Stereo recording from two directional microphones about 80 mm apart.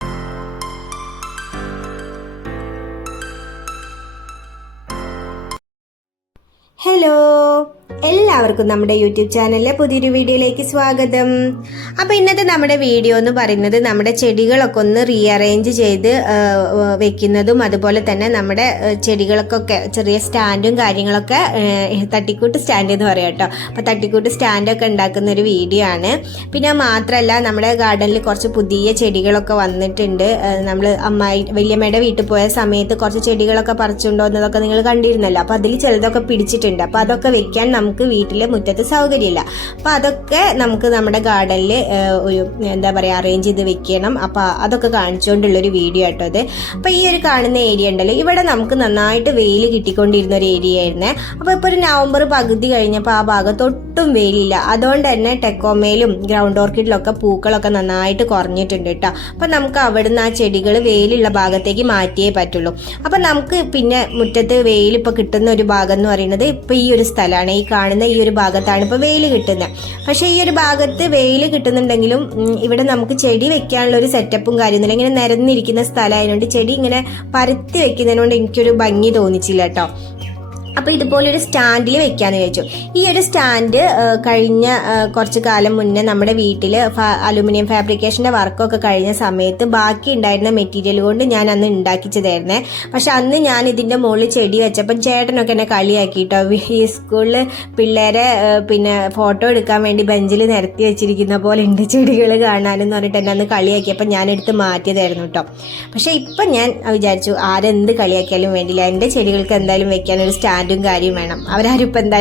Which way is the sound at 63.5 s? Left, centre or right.
Left.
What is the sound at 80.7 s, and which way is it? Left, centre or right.
A woman's voice, left.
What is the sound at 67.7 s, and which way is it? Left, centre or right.
A woman's voice, left.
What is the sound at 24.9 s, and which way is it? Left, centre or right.
A woman's voice, left.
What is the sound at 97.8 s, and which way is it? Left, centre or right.
A woman's voice, left.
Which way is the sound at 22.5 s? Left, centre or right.
Left.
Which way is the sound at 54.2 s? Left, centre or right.
Left.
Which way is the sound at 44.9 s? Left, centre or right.
Left.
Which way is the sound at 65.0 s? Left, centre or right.
Left.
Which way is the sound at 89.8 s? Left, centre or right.
Left.